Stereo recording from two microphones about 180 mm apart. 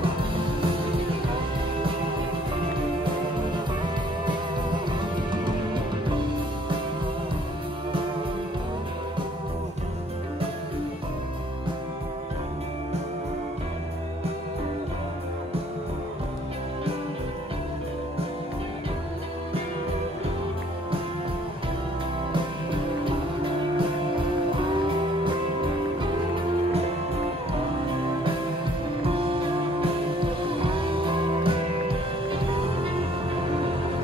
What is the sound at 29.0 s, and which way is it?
Music, 30° right (ahead or behind).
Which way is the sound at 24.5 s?
30° right (ahead or behind).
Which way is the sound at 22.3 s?
30° right (ahead or behind).